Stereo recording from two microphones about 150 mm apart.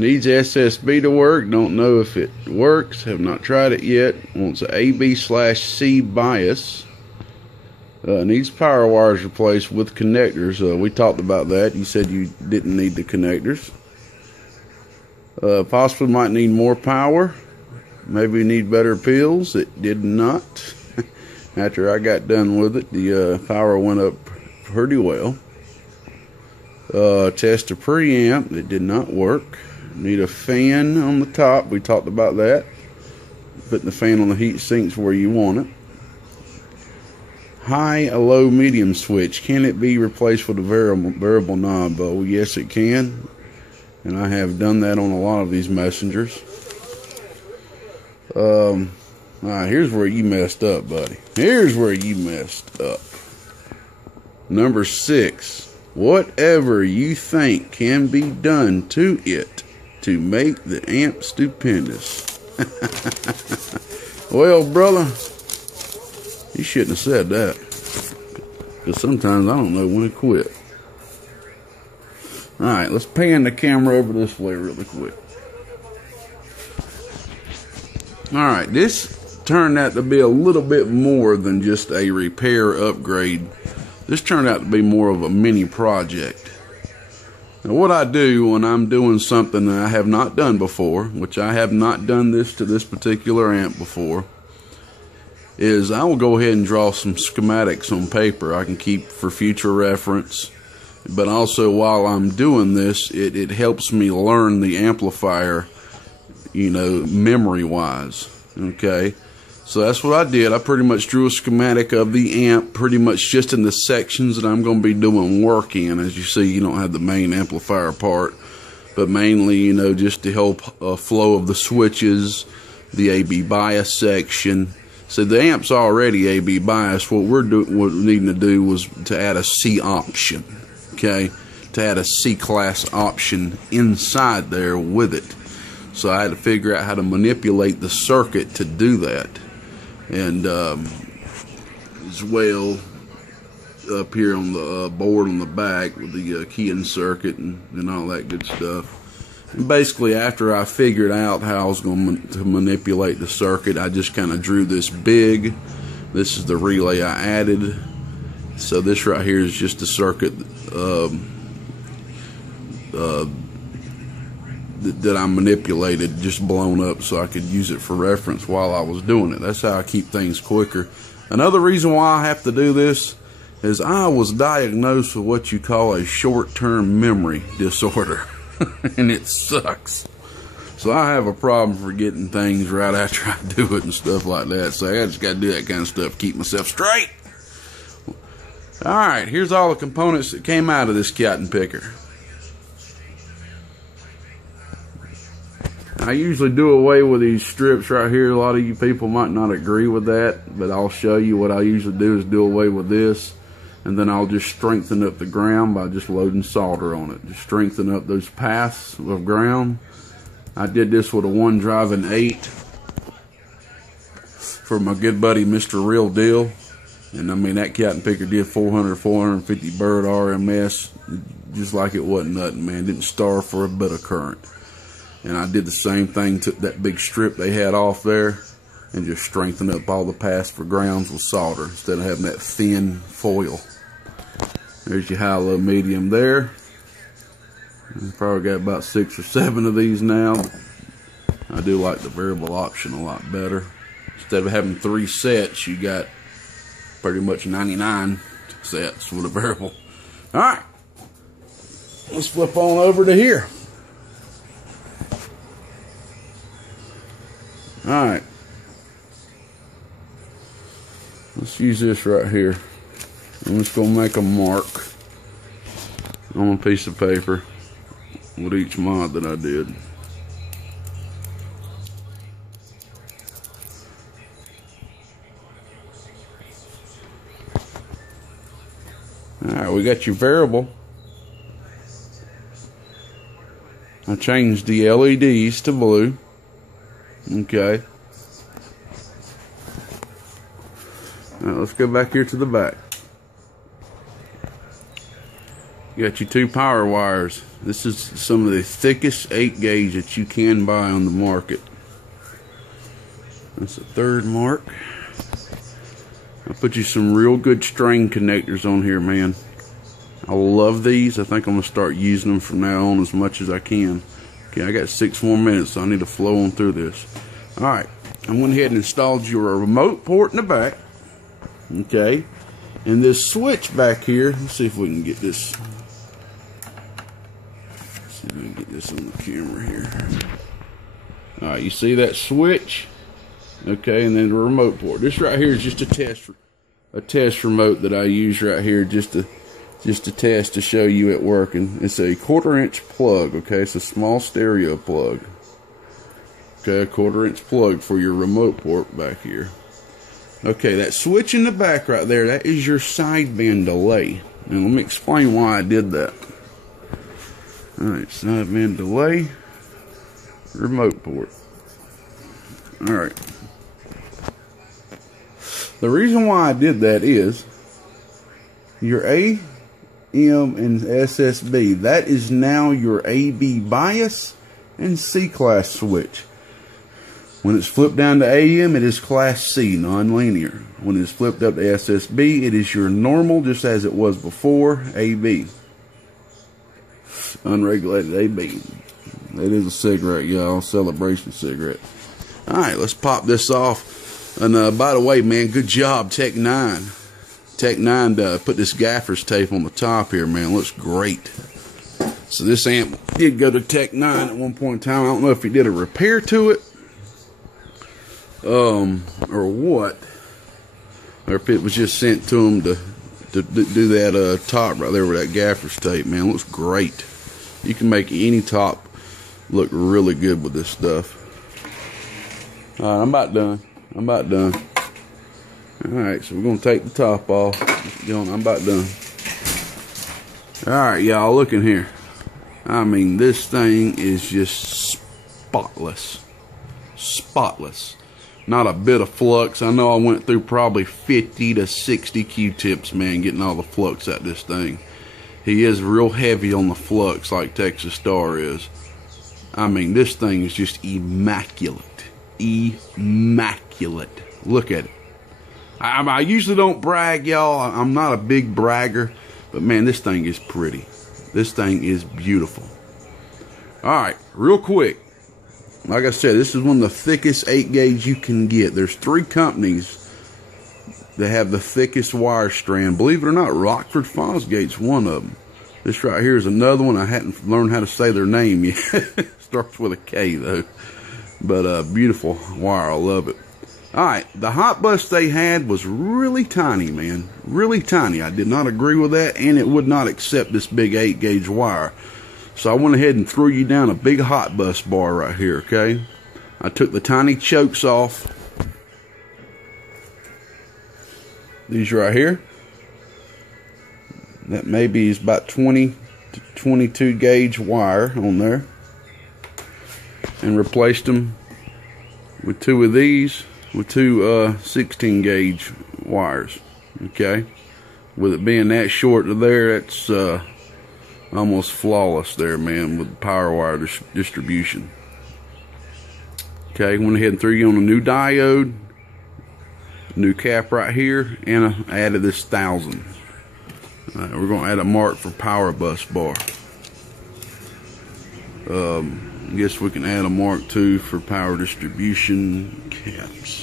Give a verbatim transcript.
Needs S S B to work. Don't know if it works. Have not tried it yet. Wants an A B slash C bias. Uh, needs power wires replaced with connectors. Uh, we talked about that. You said you didn't need the connectors. Uh, possibly might need more power. Maybe need better pills. It did not. After I got done with it, the uh, power went up pretty well. Uh, test a preamp. It did not work. Need a fan on the top. We talked about that. Putting the fan on the heat sinks where you want it. High, a low, medium switch. Can it be replaced with a variable, variable knob? Oh, yes, it can. And I have done that on a lot of these Messengers. Um, all right, here's where you messed up, buddy. Here's where you messed up. Number six. Whatever you think can be done to it to make the amp stupendous. Well, brother, you shouldn't have said that. Because sometimes I don't know when to quit. Alright, let's pan the camera over this way really quick. Alright, this turned out to be a little bit more than just a repair upgrade. This turned out to be more of a mini project. Now, what I do when I'm doing something that I have not done before, which I have not done this to this particular amp before, is I will go ahead and draw some schematics on paper I can keep for future reference. But also, while I'm doing this, it, it helps me learn the amplifier, you know, memory-wise. Okay? So that's what I did. I pretty much drew a schematic of the amp, pretty much just in the sections that I'm going to be doing work in. As you see, you don't have the main amplifier part, but mainly, you know, just the whole uh, flow of the switches, the A B bias section. So the amp's already A B bias. What we're do what we're needing to do was to add a C option, okay, to add a C class option inside there with it. So I had to figure out how to manipulate the circuit to do that. And um, as well, up here on the uh, board on the back with the uh, keying circuit and, and all that good stuff. And basically, after I figured out how I was going to manipulate the circuit, I just kind of drew this big. This is the relay I added. So this right here is just the circuit um, uh, that I manipulated, just blown up so I could use it for reference while I was doing it. That's how I keep things quicker. Another reason why I have to do this is I was diagnosed with what you call a short-term memory disorder, and it sucks. So I have a problem forgetting things right after I do it and stuff like that. So I just got to do that kind of stuff to keep myself straight. Alright, here's all the components that came out of this cotton picker. I usually do away with these strips right here. A lot of you people might not agree with that, but I'll show you what I usually do is do away with this, and then I'll just strengthen up the ground by just loading solder on it. Just strengthen up those paths of ground. I did this with a one driving eight for my good buddy Mister Real Deal, and I mean that cotton picker did four hundred, four fifty bird R M S just like it wasn't nothing, man. Didn't starve for a bit of current. And I did the same thing, took that big strip they had off there and just strengthened up all the paths for grounds with solder instead of having that thin foil. There's your high, low, medium there. I've probably got about six or seven of these now. I do like the variable option a lot better. Instead of having three sets, you got pretty much ninety-nine sets with a variable. Alright, let's flip on over to here. Alright, let's use this right here. I'm just going to make a mark on a piece of paper with each mod that I did. Alright, we got your variable. I changed the L E Ds to blue. Okay. Now let's go back here to the back. You got your two power wires. This is some of the thickest eight gauge that you can buy on the market. That's the third mark. I'll put you some real good string connectors on here, man. I love these. I think I'm going to start using them from now on as much as I can. Okay, I got six more minutes, so I need to flow on through this. Alright, I went ahead and installed your remote port in the back. Okay, and this switch back here, let's see if we can get this. Let's see if we can get this on the camera here. Alright, you see that switch? Okay, and then the remote port. This right here is just a test, a test remote that I use right here just to, just to test to show you it working. It's a quarter inch plug. Okay, it's a small stereo plug. Okay, a quarter inch plug for your remote port back here. Okay, that switch in the back right there, that is your sideband delay. And let me explain why I did that. Alright, sideband delay, remote port. Alright. The reason why I did that is your A M and S S B, that is now your A B bias and C class switch. When it's flipped down to A M, it is class C, non-linear. When it's flipped up to S S B, it is your normal, just as it was before, A B. Unregulated A B. That is a cigarette, y'all. Celebration cigarette. Alright, let's pop this off. And uh, by the way, man, good job, Tech nine. Tech nine uh, put this gaffer's tape on the top here, man. Looks great. So this amp did go to Tech nine at one point in time. I don't know if he did a repair to it. Um, or what, or if it was just sent to him to to do that uh, top right there with that gaffer's tape. Man, it looks great. You can make any top look really good with this stuff. Alright, I'm about done. I'm about done. Alright, so we're gonna take the top off. I'm about done. Alright, y'all, look in here. I mean, this thing is just spotless. Spotless. Not a bit of flux. I know I went through probably fifty to sixty Q-tips, man, getting all the flux out this thing. He is real heavy on the flux like Texas Star is. I mean, this thing is just immaculate. Immaculate. Look at it. I, I usually don't brag, y'all. I'm not a big bragger. But, man, this thing is pretty. This thing is beautiful. Alright, real quick. Like I said, this is one of the thickest eight gauge you can get. There's three companies that have the thickest wire strand. Believe it or not, Rockford Fosgate's one of them. This right here is another one. I hadn't learned how to say their name yet. Starts with a K, though. But uh, beautiful wire. I love it. Alright, the hot bus they had was really tiny, man. Really tiny. I did not agree with that, and it would not accept this big eight gauge wire. So I went ahead and threw you down a big hot bus bar right here, okay? I took the tiny chokes off. These right here. That maybe is about twenty to twenty-two gauge wire on there. And replaced them with two of these with two uh, sixteen gauge wires, okay? With it being that short to there, that's uh, almost flawless there, man, with power wire dis distribution. Okay, went ahead and threw you on a new diode, new cap right here, and I added this thousand. All right, we're gonna add a mark for power bus bar. Um, I guess we can add a mark too for power distribution caps.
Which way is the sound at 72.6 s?
15° left (ahead or behind).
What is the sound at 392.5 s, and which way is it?
Speech, 5° right (ahead or behind).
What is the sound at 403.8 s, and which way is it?
Speech, 65° left (ahead or behind).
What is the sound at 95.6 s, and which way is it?
Speech, centre (ahead or behind).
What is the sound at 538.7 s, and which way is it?
Speech, 10° right (ahead or behind).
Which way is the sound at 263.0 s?
Centre (ahead or behind).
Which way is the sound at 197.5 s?
Centre (ahead or behind).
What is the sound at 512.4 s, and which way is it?
Speech, centre (ahead or behind).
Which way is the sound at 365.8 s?
10° right (ahead or behind).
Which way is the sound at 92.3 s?
20° right (ahead or behind).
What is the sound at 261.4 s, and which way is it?
Speech, 30° left (ahead or behind).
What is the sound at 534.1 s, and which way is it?
Speech, 20° left (ahead or behind).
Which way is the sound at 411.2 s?
10° left (ahead or behind).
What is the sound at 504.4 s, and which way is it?
Speech, centre (ahead or behind).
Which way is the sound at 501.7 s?
Centre (ahead or behind).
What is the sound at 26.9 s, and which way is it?
Speech, 10° right (ahead or behind).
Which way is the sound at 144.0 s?
10° left (ahead or behind).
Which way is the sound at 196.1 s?
10° right (ahead or behind).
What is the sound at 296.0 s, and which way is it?
Speech, 10° left (ahead or behind).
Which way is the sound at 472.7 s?
20° left (ahead or behind).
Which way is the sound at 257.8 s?
15° left (ahead or behind).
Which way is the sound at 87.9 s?
Centre (ahead or behind).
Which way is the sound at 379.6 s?
Centre (ahead or behind).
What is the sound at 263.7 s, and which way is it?
Speech, 25° left (ahead or behind).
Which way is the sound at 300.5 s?
40° left (ahead or behind).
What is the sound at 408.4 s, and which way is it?
Speech, centre (ahead or behind).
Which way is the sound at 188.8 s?
5° left (ahead or behind).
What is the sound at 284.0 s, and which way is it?
Speech, 10° left (ahead or behind).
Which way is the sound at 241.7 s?
10° right (ahead or behind).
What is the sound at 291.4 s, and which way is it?
Speech, 15° left (ahead or behind).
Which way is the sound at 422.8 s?
30° left (ahead or behind).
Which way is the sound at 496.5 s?
15° left (ahead or behind).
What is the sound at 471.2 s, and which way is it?
Speech, 20° left (ahead or behind).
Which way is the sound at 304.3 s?
10° left (ahead or behind).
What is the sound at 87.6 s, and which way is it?
Speech, 10° right (ahead or behind).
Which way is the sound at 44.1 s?
10° right (ahead or behind).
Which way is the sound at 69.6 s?
50° left (ahead or behind).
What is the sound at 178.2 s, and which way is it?
Speech, 10° left (ahead or behind).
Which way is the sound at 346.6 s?
40° left (ahead or behind).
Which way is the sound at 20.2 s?
5° left (ahead or behind).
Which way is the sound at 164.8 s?
10° left (ahead or behind).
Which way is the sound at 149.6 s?
10° left (ahead or behind).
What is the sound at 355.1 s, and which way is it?
Speech, 30° left (ahead or behind).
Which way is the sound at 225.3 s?
15° right (ahead or behind).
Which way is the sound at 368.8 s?
20° right (ahead or behind).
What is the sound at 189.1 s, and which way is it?
Speech, centre (ahead or behind).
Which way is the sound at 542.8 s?
25° left (ahead or behind).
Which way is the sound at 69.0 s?
30° left (ahead or behind).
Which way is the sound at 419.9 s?
5° left (ahead or behind).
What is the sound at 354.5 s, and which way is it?
Speech, 50° left (ahead or behind).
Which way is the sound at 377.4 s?
15° right (ahead or behind).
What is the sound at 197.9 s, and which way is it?
Speech, 10° right (ahead or behind).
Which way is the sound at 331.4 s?
45° left (ahead or behind).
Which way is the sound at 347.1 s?
50° left (ahead or behind).